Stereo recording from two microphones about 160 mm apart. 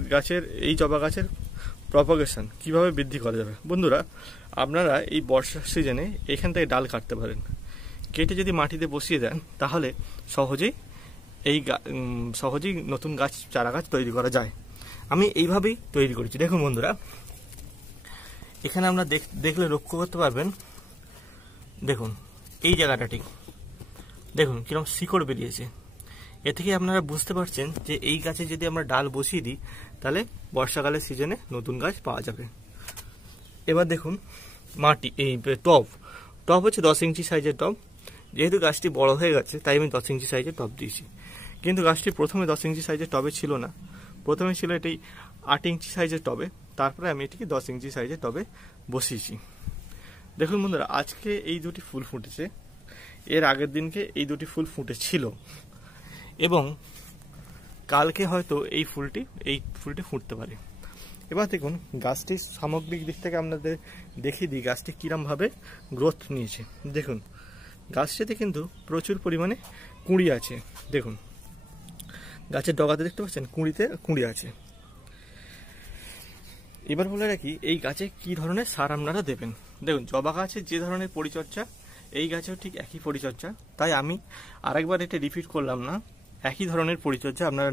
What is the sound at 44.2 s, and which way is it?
Speech, 5° left (ahead or behind).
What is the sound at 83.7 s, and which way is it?
Speech, 20° left (ahead or behind).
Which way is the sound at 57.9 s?
20° left (ahead or behind).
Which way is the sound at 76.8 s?
15° left (ahead or behind).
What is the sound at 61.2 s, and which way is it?
Speech, 25° left (ahead or behind).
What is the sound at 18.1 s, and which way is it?
Speech, 20° left (ahead or behind).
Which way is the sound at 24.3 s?
5° left (ahead or behind).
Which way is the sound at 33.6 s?
15° left (ahead or behind).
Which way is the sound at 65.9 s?
10° left (ahead or behind).